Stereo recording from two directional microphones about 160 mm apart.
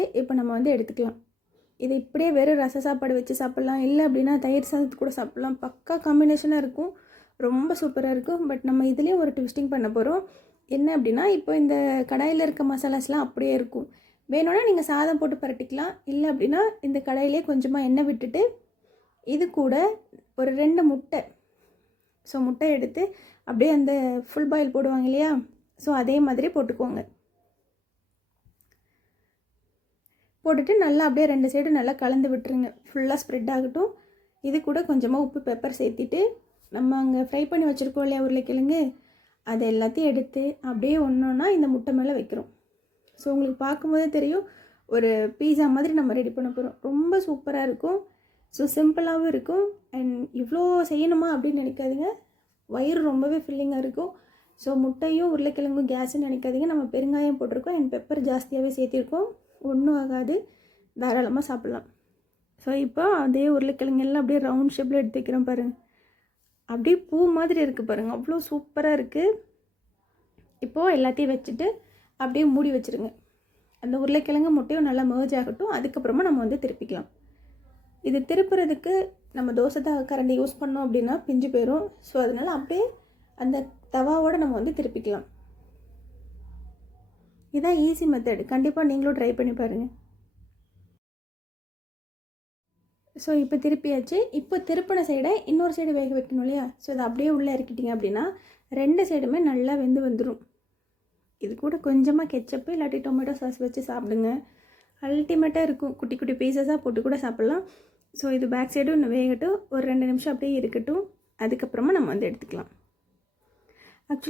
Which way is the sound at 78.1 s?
15° left (ahead or behind).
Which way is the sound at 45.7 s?
20° left (ahead or behind).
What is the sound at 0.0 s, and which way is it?
A woman's voice, 20° left (ahead or behind).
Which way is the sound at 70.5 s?
15° left (ahead or behind).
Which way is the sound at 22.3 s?
20° left (ahead or behind).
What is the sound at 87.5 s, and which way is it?
A woman's voice, 20° left (ahead or behind).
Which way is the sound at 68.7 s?
15° left (ahead or behind).